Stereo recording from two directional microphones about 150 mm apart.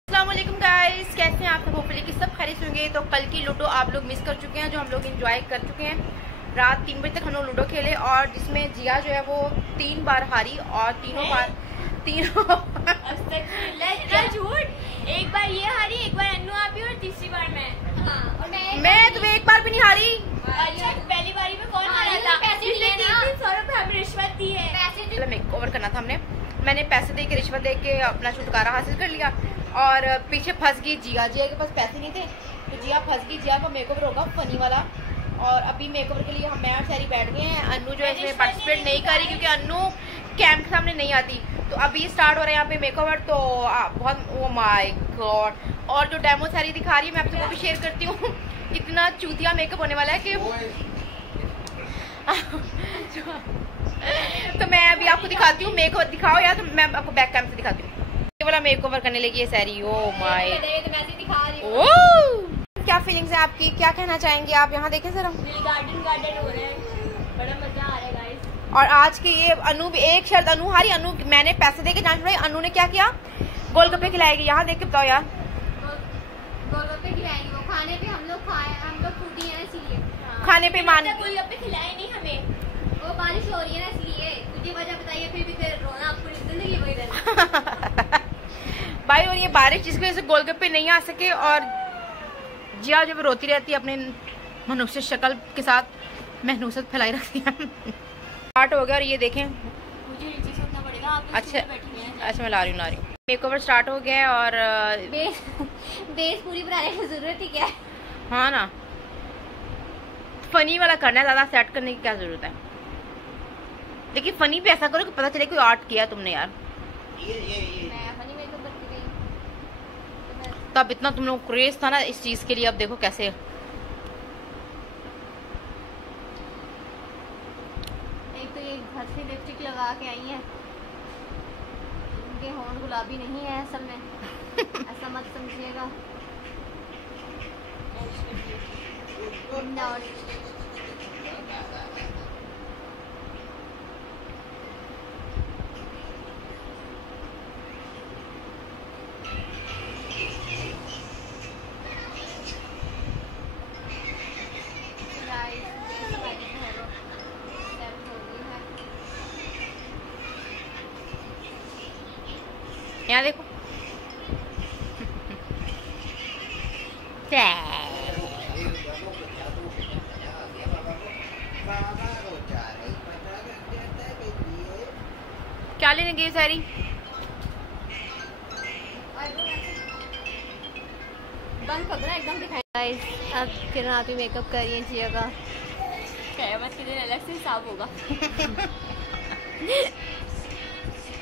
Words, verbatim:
अस्सलामुअलैकुम गाइस, कैसे हैं आप सब? होपफुली कि सब खैरियत होंगे। तो कल की लूडो आप लोग मिस कर चुके हैं, जो हम लोग एंजॉय कर चुके हैं। रात तीन बजे तक हम लोग लूडो खेले और जिसमें जिया जो है वो तीन बार हारी और तीनों बार तीनों झूठ, एक बार ये हारी, एक बार अन्नू आपी और तीसरी बार मैं। हाँ, और मैं मैं तो एक बार भी नहीं हारी। अच्छा, पहली बारी में कौन हारा था? पैसे दिए ना, सौ रुपए हमें रिश्वत दी है। पैसे मेक ओवर करना था हमने, मैंने पैसे दे के रिश्वत दे के अपना छुटकारा हासिल कर लिया और पीछे फंस गई जिया। जिया के पास पैसे नहीं थे तो जिया फंस गई। जिया का मेकओवर होगा फनी वाला और अभी मेकओवर के लिए हम मैं और शहरी बैठ गए हैं। अन्नू जो है इसमें पार्टिसिपेट नहीं कर रही क्योंकि अन्नू कैंप के सामने नहीं आती। तो अभी स्टार्ट हो रहा है यहाँ पे मेकओवर। तो बहुत ओ माय गॉड, और जो डेमो सारी दिखा रही है मैं आप सबको भी शेयर करती हूँ। इतना चूतिया मेकअप होने वाला है कि तो मैं अभी आपको दिखाती हूँ। मेकओवर दिखाओ यार, तो मैं आपको बैक कैम से दिखाती हूँ। ये वाला मेकओवर करने लगी है सारी। ओ माय, क्या फीलिंग्स है आपकी, क्या कहना चाहेंगे आप? यहाँ देखें जरा, गार्डन गार्डन हो रहे हैं, बड़ा मजा आ रहा है गाइस। और आज के ये अनु भी एक शर्त, अनु हारी। अनु मैंने पैसे देके जांच पड़ाई, अनु ने क्या किया? गोलगप्पे खिलाएगी। यहाँ देख के बताओ यार, गोलगप्पे खिलाएगी वो। खाने पे हम लोग खाए, हम लोग फूटी है इसीलिए खाने पे मान गोलगप्पे खिलाए नहीं हमें। वो बारिश हो रही है ना इसलिए। मुझे वजह बताइए, फिर भी फिर रोना आपको जिंदगी वही रहना भाई। और ये बारिश जिसकी वजह से गोलगप्पे नहीं आ सके और जिया जब रोती रहती है अपने मनुष्य शक्ल के साथ, महनूसत फैलाई रखती है। स्टार्ट हो गया और ये देखें, मुझे नीचे से उठना पड़ेगा। आप अच्छा अच्छा मैं ला रही हूँ ला रही हूँ मेकओवर स्टार्ट हो गया है और बेस बेस पूरी बनाने की जरूरत ही क्या है? हाँ ना, फनी वाला करना है, ज्यादा सेट करने की क्या जरूरत है? लेकिन फनी भी ऐसा करो कि पता चले कोई आर्ट किया तुमने यार। ये ये ये मैं फनी मेकअप करती गई तब इतना तुम लोग क्रेज था ना इस चीज के लिए। अब देखो कैसे एक तो ये घर से लिपस्टिक लगा के आई है, इनके होंठ गुलाबी नहीं है असल में, ऐसा मत समझिएगा। यहाँ देखो क्या लेने गई सारी? बंद कर देना एकदम दिखाई। अब किरण आप ही मेकअप करिए जिया का, क़यामत के दिन अलग से हिसाब होगा।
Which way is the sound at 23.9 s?
15° right (ahead or behind).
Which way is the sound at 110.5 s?
10° left (ahead or behind).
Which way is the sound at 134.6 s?
10° left (ahead or behind).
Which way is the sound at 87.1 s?
10° left (ahead or behind).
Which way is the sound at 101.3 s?
5° left (ahead or behind).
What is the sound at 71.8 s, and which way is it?
A woman's voice, 20° left (ahead or behind).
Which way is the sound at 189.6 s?
10° right (ahead or behind).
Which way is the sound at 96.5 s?
5° left (ahead or behind).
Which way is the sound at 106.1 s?
30° right (ahead or behind).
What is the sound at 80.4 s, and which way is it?
A woman's voice, 10° left (ahead or behind).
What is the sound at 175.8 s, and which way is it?
A woman's voice, 10° left (ahead or behind).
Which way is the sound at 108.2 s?
5° left (ahead or behind).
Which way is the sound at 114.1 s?
10° left (ahead or behind).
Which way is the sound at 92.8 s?
10° left (ahead or behind).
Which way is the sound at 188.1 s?
90° left.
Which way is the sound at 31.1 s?
25° right (ahead or behind).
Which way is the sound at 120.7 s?
Centre (ahead or behind).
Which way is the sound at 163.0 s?
5° left (ahead or behind).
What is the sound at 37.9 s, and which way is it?
A woman's voice, 10° left (ahead or behind).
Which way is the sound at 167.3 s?
10° left (ahead or behind).